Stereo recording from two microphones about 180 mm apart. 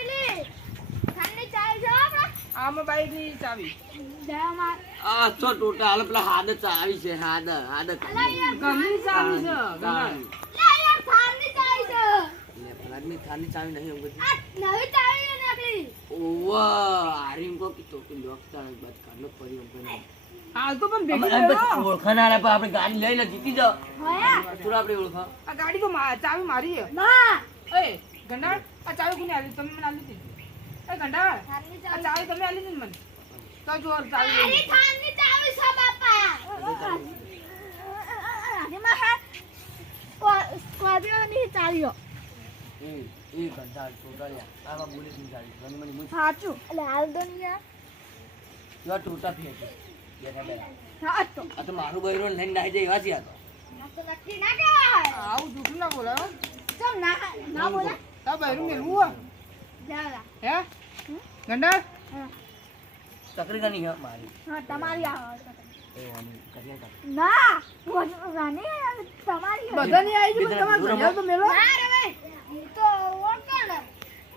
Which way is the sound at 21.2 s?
30° left (ahead or behind).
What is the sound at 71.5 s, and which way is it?
A child's voice, 45° left (ahead or behind).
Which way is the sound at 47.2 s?
50° left (ahead or behind).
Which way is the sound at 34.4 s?
30° left (ahead or behind).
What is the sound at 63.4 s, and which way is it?
Speech, 35° left (ahead or behind).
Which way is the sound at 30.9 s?
20° left (ahead or behind).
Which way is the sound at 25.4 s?
15° left (ahead or behind).